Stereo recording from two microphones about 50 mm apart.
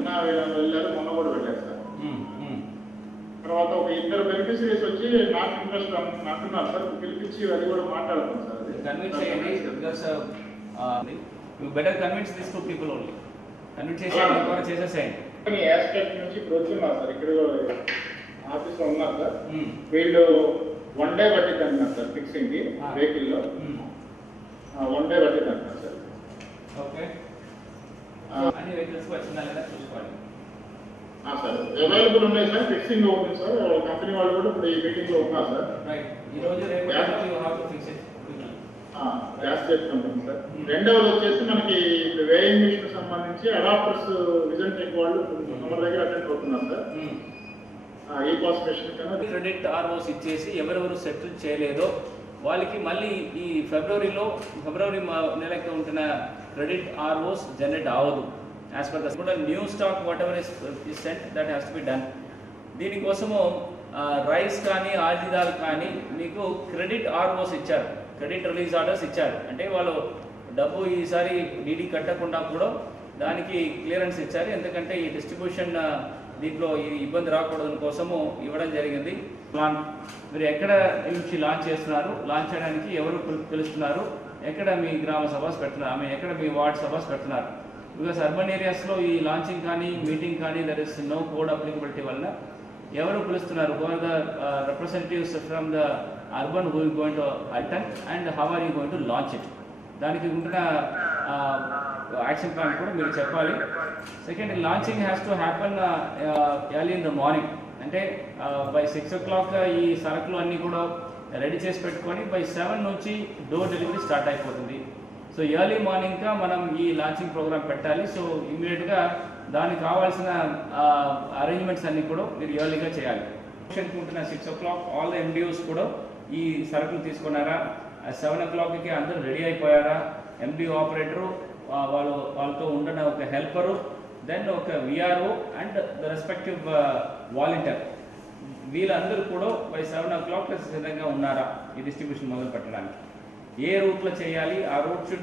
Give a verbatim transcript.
వెళ్ళారు, మొన్న కూడా వెళ్ళారు సార్. తర్వాత ఒక ఇద్దరు బెనిఫిషరీస్ వచ్చి నాకు ఇంట్రెస్ట్ అంటున్నారు సార్, పిలిపించి అది కూడా మాట్లాడతాం సార్. కన్విన్స్ చేయండి, because you better convince this to people only. Convince చేసి కూడా చేసేసేయండి. ఈ ఆస్పెక్ట్ నుంచి ఇప్పుడు వచ్చిన్నారు సార్, ఇక్కడ ఆఫీస్లో ఉన్నారు సార్. వీళ్ళు వన్ డే పట్టింది అంటున్నారు సార్ ఫిక్సింగ్ కి వెహికల్లో, వన్ డే పట్టింది అంటున్నారు సార్. ఓకే, అన్ని వెహికల్స్ వచ్చిందా లేదా చూసుకోవాలి సార్. అవైలబుల్ ఉన్నాయి సార్, ఫిక్సింగ్ అవుతుంది సార్. కంపెనీ వాళ్ళు కూడా ఇప్పుడు ఈ మీటింగ్ లో ఉన్నారు సార్. ఈ రోజు రేపు you have to fix it. ఆ గ్యాస్ చేస్తున్నాం సార్. రెండవది వచ్చేసి మనకి వేయింగ్ మిషన్ సంబంధించి అడాప్టర్స్ విజన్ టెక్ వాళ్ళు మన దగ్గర అటెండ్ అవుతున్నారు సార్. ఈ పాస్ మిషన్ కన్నా క్రెడిట్ ఆర్ఓస్ ఇచ్చేసి ఎవరెవరు సెటిల్ చేయలేదో వాళ్ళకి మళ్ళీ ఈ ఫిబ్రవరిలో ఫిబ్రవరి నెలకి ఉంటున్న క్రెడిట్ ఆర్ఓస్ జనరేట్ అవ్వదు. యాజ్ పర్ ద కూడా new stock what ever is is cent that has to be done. దీనికోసము rice కానీ ఆయిల్ దాల్ కానీ మీకు క్రెడిట్ ఆర్ఓస్ ఇచ్చారు, క్రెడిట్ రిలీజ్ ఆర్డర్స్ ఇచ్చారు. అంటే వాళ్ళు డబ్బు ఈసారి డీడీ కట్టకుండా కూడా దానికి క్లియరెన్స్ ఇచ్చారు. ఎందుకంటే ఈ డిస్ట్రిబ్యూషన్ దీంట్లో ఇది ఇబ్బంది రాకూడదు కోసము ఇవ్వడం జరిగింది. మీరు ఎక్కడ నుంచి లాంచ్ చేస్తున్నారు, లాంచ్ చేయడానికి ఎవరు పిలుస్తున్నారు, ఎక్కడ మీ గ్రామ సభస్ పెడుతున్నారు, ఆమె ఎక్కడ మీ వార్డ్ సభస్ పెడుతున్నారు. బికాస్ అర్బన్ ఏరియాస్లో ఈ లాంచింగ్ కానీ మీటింగ్ కానీ there is no code applicability వల్ల ఎవరు పిలుస్తున్నారు, who are the representatives from the urban who is going to attend and how are you going to launch it. దానికి ఉంటున్న యాక్షన్ ప్లాన్ కూడా మీరు చెప్పాలి. Second, launching has to happen early in the morning. అంటే by six oh clock ఈ సరుకులు అన్నీ కూడా రెడీ చేసి పెట్టుకొని బై సెవెన్ నుంచి డోర్ డెలివరీ స్టార్ట్ అయిపోతుంది. సో ఎర్లీ మార్నింగ్గా మనం ఈ లాంచింగ్ ప్రోగ్రామ్ పెట్టాలి. సో ఇమీడియట్గా దానికి కావాల్సిన అరేంజ్మెంట్స్ అన్నీ కూడా మీరు ఎర్లీగా చేయాలి. ఉంటున్న six oh clock all the MDOs కూడా ఈ సరుకులు తీసుకున్నారా, సెవెన్ ఓ క్లాక్కి అందరూ రెడీ అయిపోయారా, ఎండిఓ ఆపరేటరు వాళ్ళు వాళ్ళతో ఉంటున్న ఒక హెల్పరు, దెన్ ఒక VRO and the respective volunteer, వీళ్ళందరూ కూడా బై సెవెన్ ఓ క్లాక్ సిద్ధంగా ఉన్నారా ఈ డిస్ట్రిబ్యూషన్ మొదలు పెట్టడానికి. ఏ రూట్లో చేయాలి, ఆ రూట్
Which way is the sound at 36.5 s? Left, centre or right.
Centre.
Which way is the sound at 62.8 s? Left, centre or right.
Centre.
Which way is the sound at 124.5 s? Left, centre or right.
Centre.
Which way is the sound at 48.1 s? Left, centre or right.
Right.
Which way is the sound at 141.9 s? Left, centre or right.
Centre.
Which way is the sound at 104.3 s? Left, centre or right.
Centre.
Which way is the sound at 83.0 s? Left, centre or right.
Centre.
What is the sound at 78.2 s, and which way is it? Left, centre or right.
A man's voice, right.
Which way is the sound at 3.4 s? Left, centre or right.
Right.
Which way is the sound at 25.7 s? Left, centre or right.
Centre.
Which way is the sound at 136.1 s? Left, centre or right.
Centre.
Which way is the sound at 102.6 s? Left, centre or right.
Right.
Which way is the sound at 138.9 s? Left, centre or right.
Centre.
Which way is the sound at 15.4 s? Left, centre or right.
Right.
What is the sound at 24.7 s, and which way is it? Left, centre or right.
A man's voice, right.